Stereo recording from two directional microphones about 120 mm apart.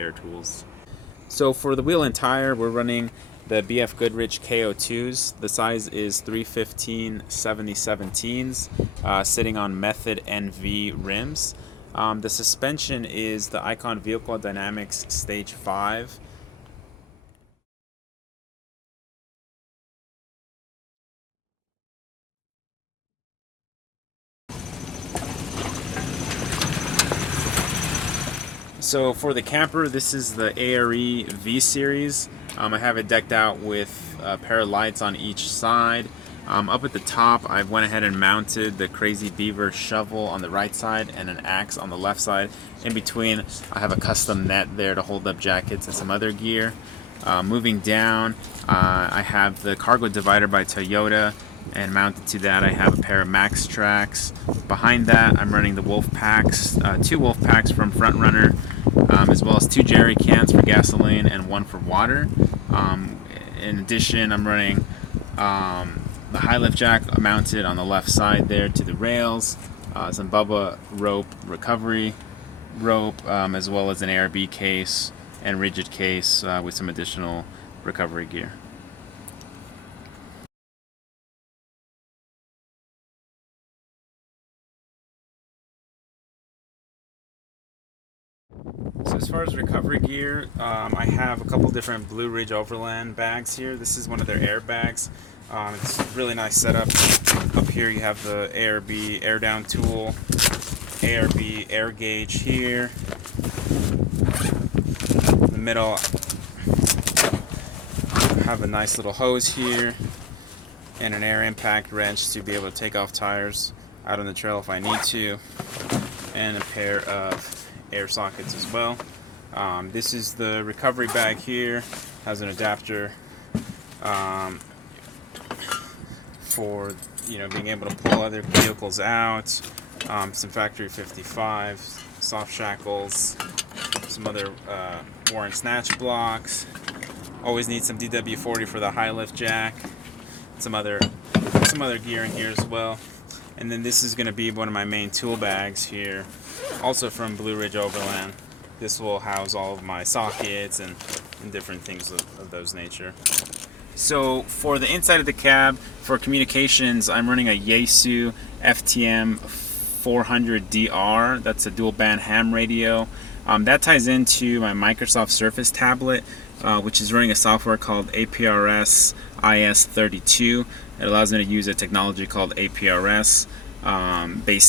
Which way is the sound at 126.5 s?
40° right (ahead or behind).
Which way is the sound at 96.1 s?
25° right (ahead or behind).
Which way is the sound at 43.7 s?
40° left (ahead or behind).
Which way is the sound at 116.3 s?
35° right (ahead or behind).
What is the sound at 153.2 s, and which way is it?
Speech, centre (ahead or behind).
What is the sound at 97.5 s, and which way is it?
Speech, 30° right (ahead or behind).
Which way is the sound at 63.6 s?
40° left (ahead or behind).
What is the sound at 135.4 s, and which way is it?
Speech, 25° right (ahead or behind).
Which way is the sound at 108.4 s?
25° right (ahead or behind).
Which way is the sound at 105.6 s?
25° right (ahead or behind).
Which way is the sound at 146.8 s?
15° right (ahead or behind).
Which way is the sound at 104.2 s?
Centre (ahead or behind).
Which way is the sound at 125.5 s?
5° left (ahead or behind).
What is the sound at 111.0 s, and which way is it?
Speech, 30° right (ahead or behind).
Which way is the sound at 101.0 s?
25° right (ahead or behind).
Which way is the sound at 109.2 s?
35° right (ahead or behind).